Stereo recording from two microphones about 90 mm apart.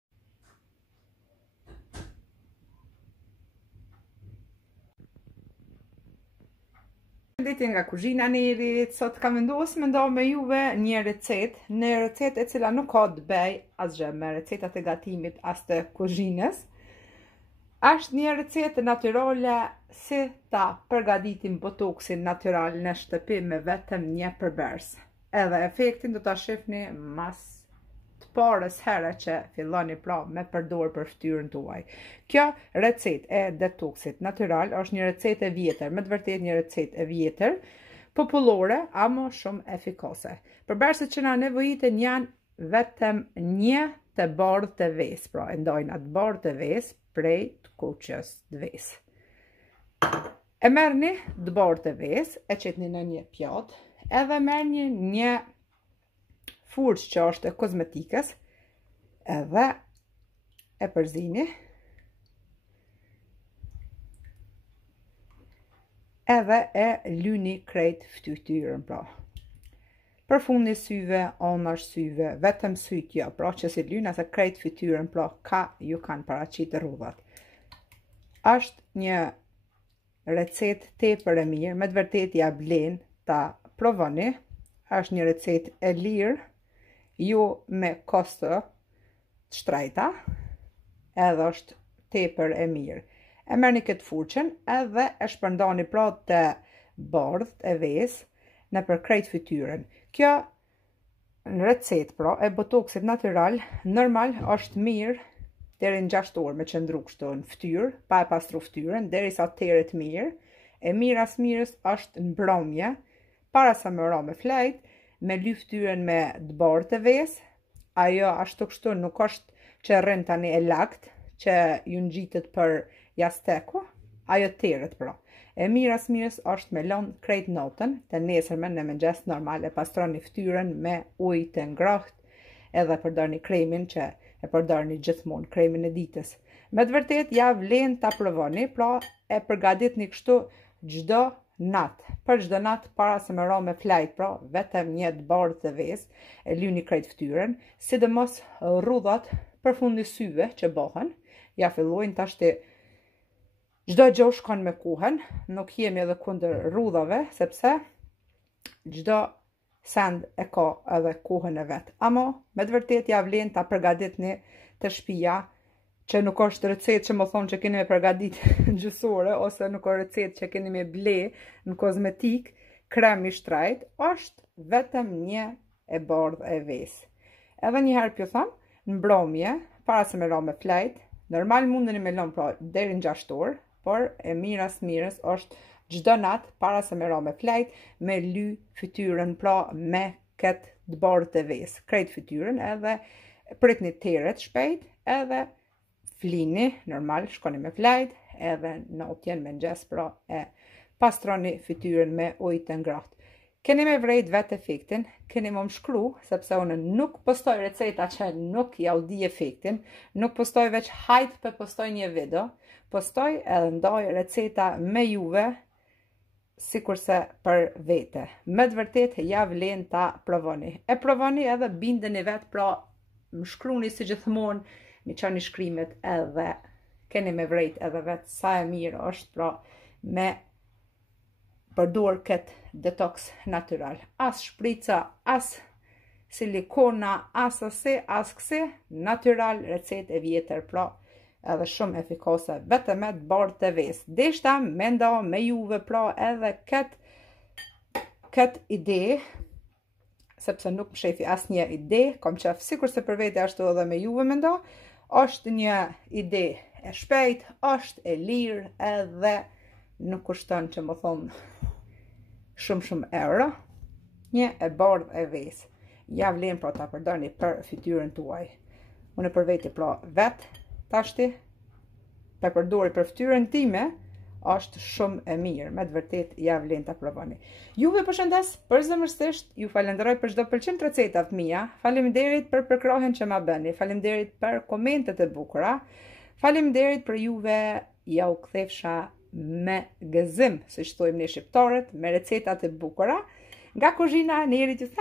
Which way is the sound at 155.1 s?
20° left (ahead or behind).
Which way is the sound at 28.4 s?
15° left (ahead or behind).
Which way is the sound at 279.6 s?
15° left (ahead or behind).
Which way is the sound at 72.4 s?
30° left (ahead or behind).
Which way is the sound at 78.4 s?
25° left (ahead or behind).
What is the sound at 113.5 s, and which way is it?
Speech, 15° left (ahead or behind).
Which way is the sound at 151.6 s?
20° left (ahead or behind).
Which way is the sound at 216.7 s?
20° left (ahead or behind).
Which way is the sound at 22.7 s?
20° left (ahead or behind).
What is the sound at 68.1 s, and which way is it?
Speech, 10° left (ahead or behind).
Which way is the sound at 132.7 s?
5° right (ahead or behind).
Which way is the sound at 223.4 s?
Centre (ahead or behind).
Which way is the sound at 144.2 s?
5° left (ahead or behind).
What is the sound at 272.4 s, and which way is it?
Speech, 15° left (ahead or behind).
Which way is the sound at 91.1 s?
20° left (ahead or behind).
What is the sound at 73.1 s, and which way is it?
Speech, 10° left (ahead or behind).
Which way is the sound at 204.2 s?
10° left (ahead or behind).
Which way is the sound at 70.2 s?
10° left (ahead or behind).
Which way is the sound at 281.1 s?
Centre (ahead or behind).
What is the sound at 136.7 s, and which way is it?
Speech, 5° left (ahead or behind).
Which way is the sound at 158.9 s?
20° left (ahead or behind).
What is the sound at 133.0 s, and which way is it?
Speech, 10° left (ahead or behind).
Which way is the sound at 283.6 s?
10° left (ahead or behind).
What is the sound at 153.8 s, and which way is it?
Speech, 20° left (ahead or behind).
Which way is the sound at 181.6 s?
20° left (ahead or behind).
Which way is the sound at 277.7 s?
50° left (ahead or behind).